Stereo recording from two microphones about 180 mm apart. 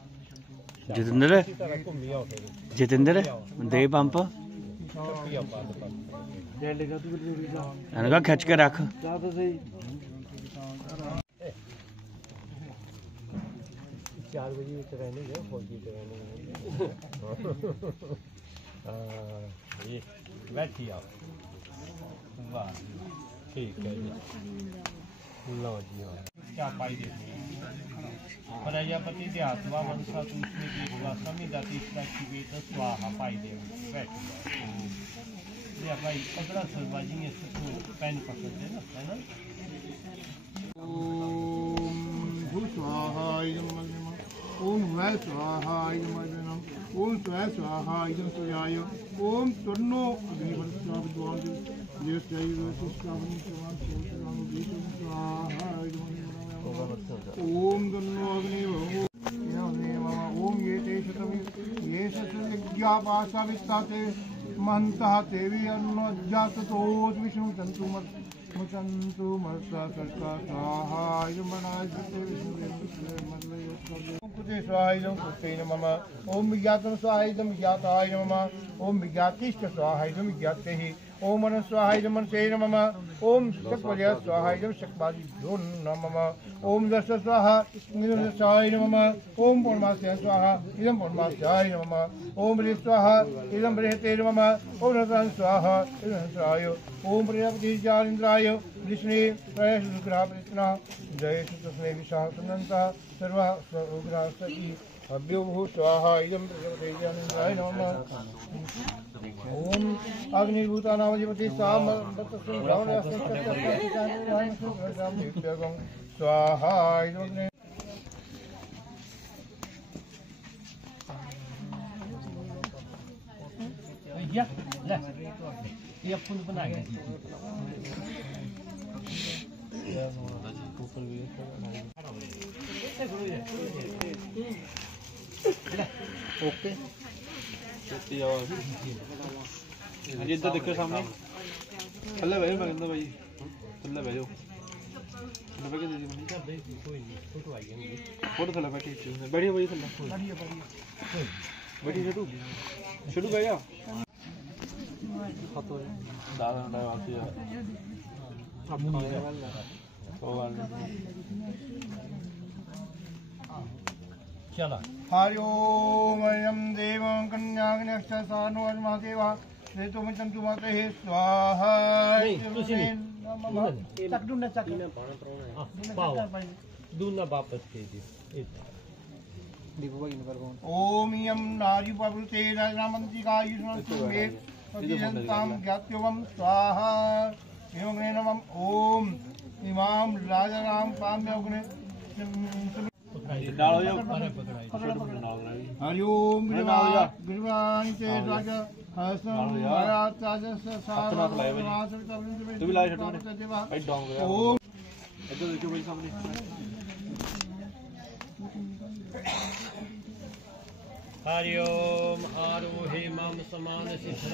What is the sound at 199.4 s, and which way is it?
A man's voice, 40° left (ahead or behind).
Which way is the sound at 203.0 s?
25° left (ahead or behind).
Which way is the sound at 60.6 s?
15° left (ahead or behind).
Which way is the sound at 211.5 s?
60° right (ahead or behind).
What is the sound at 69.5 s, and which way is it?
Mantra, 15° left (ahead or behind).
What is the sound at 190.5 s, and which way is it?
Speech, 20° left (ahead or behind).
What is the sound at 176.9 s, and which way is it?
Speech, 35° right (ahead or behind).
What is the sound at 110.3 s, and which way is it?
A man's voice, 25° left (ahead or behind).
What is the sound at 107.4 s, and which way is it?
A man's voice, 25° left (ahead or behind).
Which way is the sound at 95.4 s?
15° left (ahead or behind).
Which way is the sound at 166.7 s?
20° left (ahead or behind).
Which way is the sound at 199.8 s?
25° left (ahead or behind).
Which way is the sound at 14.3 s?
25° right (ahead or behind).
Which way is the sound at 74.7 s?
20° left (ahead or behind).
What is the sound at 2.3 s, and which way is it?
Speech, 5° right (ahead or behind).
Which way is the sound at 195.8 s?
25° left (ahead or behind).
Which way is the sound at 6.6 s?
55° left (ahead or behind).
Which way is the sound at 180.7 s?
20° left (ahead or behind).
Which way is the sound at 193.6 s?
45° left (ahead or behind).